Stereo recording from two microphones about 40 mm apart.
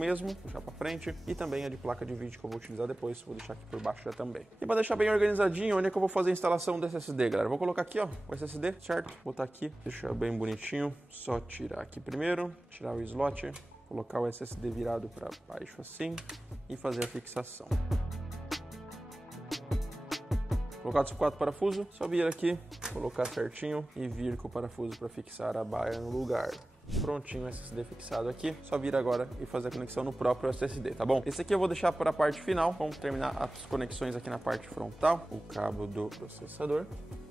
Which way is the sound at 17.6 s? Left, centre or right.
Centre.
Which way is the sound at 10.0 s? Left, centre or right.
Centre.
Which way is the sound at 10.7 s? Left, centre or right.
Right.